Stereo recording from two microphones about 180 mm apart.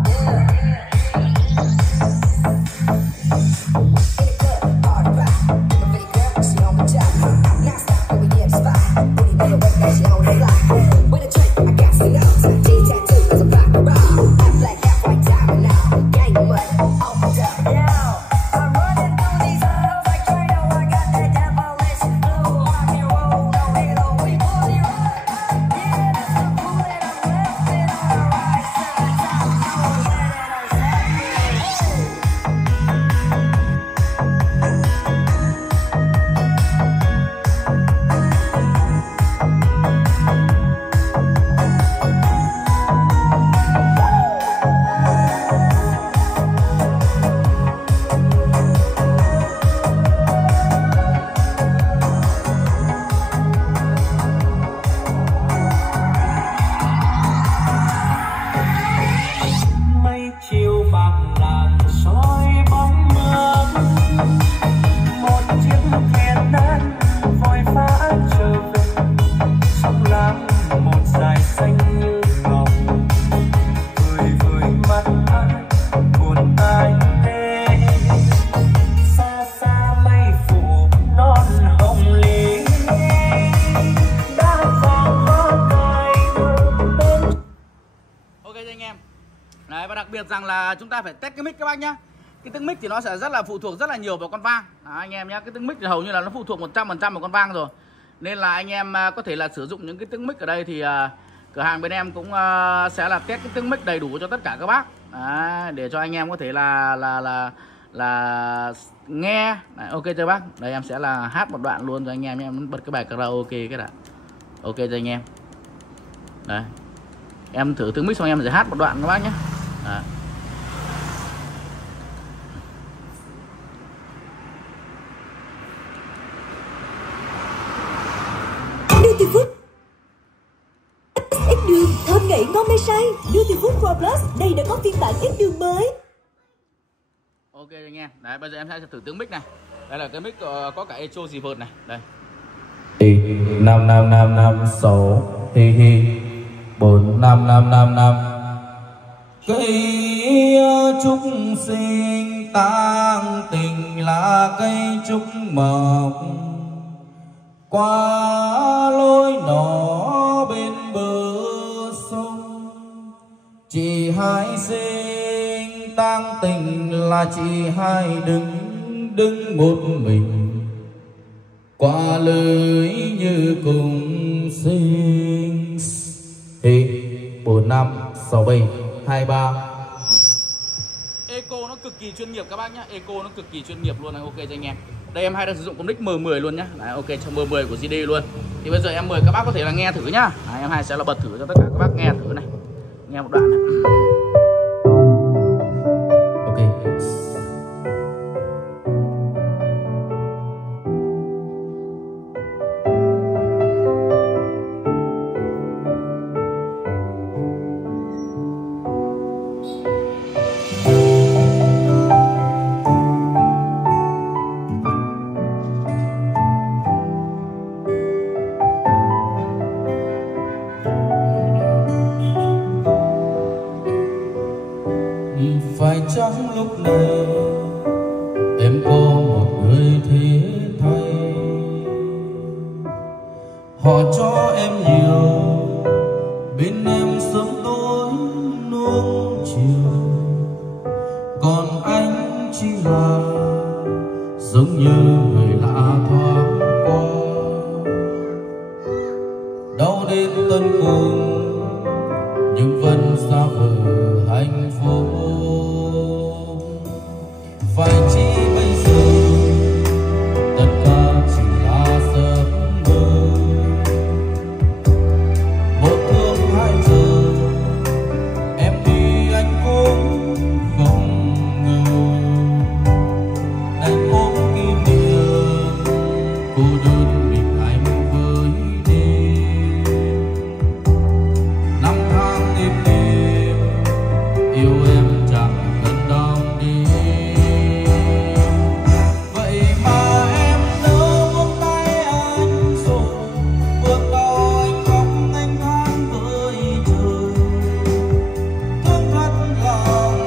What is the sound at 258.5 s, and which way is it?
Music, 20° right (ahead or behind).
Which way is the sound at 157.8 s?
Centre (ahead or behind).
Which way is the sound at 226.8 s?
Centre (ahead or behind).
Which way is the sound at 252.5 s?
20° right (ahead or behind).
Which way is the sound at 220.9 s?
Centre (ahead or behind).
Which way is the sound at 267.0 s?
20° right (ahead or behind).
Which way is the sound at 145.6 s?
5° right (ahead or behind).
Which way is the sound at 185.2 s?
Centre (ahead or behind).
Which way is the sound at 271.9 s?
Centre (ahead or behind).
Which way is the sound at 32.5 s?
Centre (ahead or behind).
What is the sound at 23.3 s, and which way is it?
Music, centre (ahead or behind).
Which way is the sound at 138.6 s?
5° left (ahead or behind).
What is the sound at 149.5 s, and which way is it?
Mantra, centre (ahead or behind).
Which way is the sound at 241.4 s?
Centre (ahead or behind).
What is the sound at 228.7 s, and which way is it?
Music, centre (ahead or behind).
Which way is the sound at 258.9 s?
Centre (ahead or behind).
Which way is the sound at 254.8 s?
20° right (ahead or behind).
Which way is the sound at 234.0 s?
Centre (ahead or behind).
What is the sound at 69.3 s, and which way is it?
Music, centre (ahead or behind).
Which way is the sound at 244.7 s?
Centre (ahead or behind).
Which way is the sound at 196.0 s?
15° right (ahead or behind).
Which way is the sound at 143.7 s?
5° right (ahead or behind).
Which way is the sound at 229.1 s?
20° right (ahead or behind).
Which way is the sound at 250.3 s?
20° right (ahead or behind).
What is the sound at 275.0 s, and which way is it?
Music, 20° right (ahead or behind).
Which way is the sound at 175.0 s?
5° right (ahead or behind).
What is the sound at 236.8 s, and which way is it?
Music, centre (ahead or behind).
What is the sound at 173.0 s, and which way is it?
Mantra, centre (ahead or behind).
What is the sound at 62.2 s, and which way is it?
Music, centre (ahead or behind).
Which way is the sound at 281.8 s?
Centre (ahead or behind).